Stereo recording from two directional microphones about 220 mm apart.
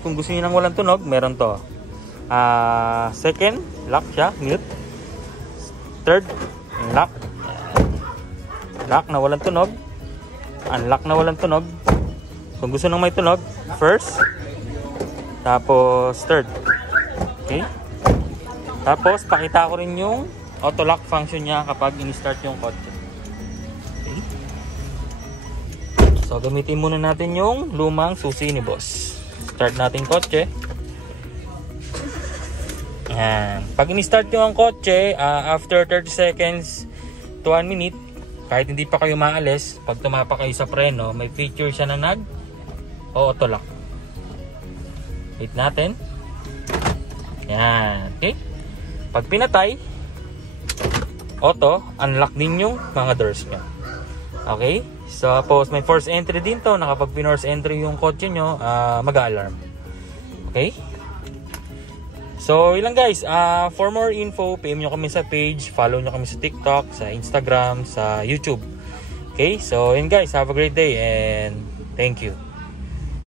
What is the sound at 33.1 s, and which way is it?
Speech, 10° right (ahead or behind).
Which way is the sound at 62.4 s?
15° right (ahead or behind).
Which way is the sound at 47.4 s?
25° right (ahead or behind).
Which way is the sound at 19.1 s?
5° right (ahead or behind).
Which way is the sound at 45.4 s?
25° right (ahead or behind).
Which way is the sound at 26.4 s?
25° right (ahead or behind).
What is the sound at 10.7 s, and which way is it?
Speech, 5° right (ahead or behind).